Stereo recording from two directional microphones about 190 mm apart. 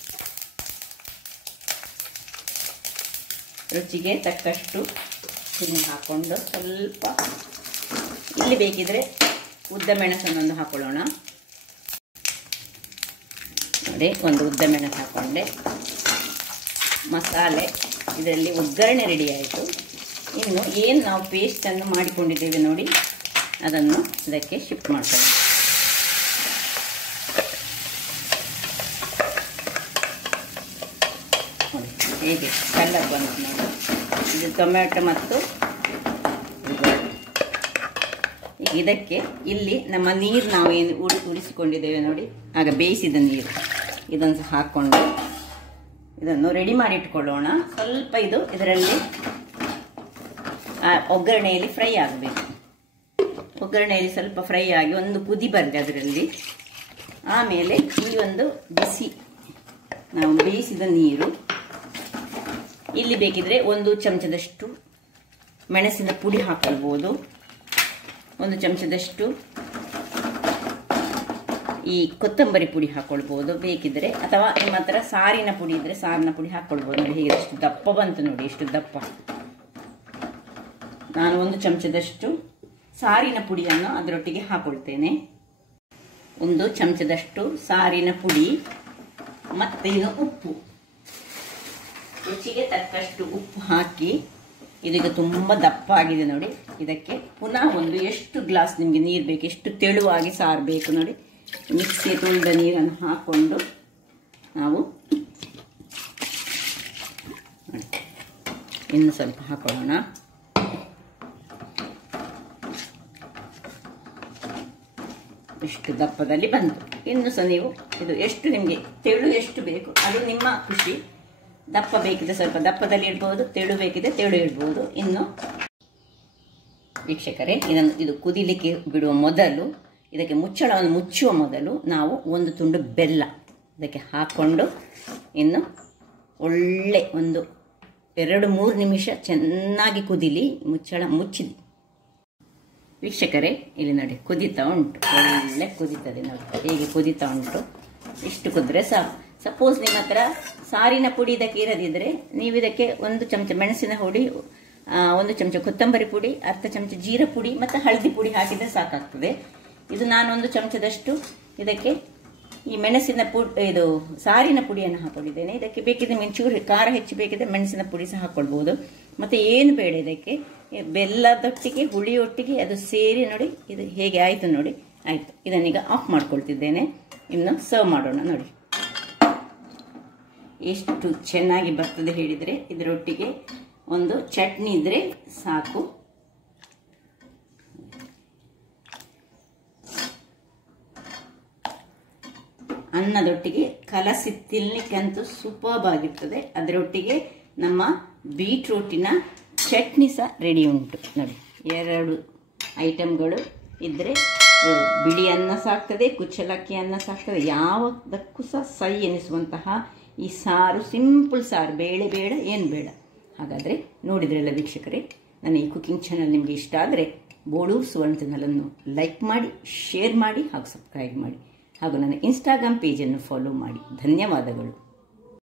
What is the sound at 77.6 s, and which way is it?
Speech, 60° right (ahead or behind).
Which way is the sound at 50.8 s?
55° right (ahead or behind).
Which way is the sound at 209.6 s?
45° right (ahead or behind).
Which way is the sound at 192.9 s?
50° right (ahead or behind).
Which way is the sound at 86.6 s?
60° right (ahead or behind).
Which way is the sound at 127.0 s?
50° right (ahead or behind).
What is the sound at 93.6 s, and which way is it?
Speech, 55° right (ahead or behind).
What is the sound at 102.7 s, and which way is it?
Speech, 40° right (ahead or behind).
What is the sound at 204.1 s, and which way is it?
Speech, centre (ahead or behind).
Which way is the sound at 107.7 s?
50° right (ahead or behind).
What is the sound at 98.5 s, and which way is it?
Speech, 55° right (ahead or behind).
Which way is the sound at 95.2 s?
50° right (ahead or behind).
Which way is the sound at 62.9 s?
60° right (ahead or behind).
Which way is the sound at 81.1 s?
60° right (ahead or behind).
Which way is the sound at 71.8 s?
60° right (ahead or behind).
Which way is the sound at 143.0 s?
55° right (ahead or behind).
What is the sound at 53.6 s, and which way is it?
A woman's voice, 60° right (ahead or behind).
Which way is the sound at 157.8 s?
55° right (ahead or behind).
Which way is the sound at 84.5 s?
55° right (ahead or behind).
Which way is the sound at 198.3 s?
55° right (ahead or behind).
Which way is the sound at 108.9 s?
55° right (ahead or behind).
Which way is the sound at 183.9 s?
50° right (ahead or behind).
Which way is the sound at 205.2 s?
45° right (ahead or behind).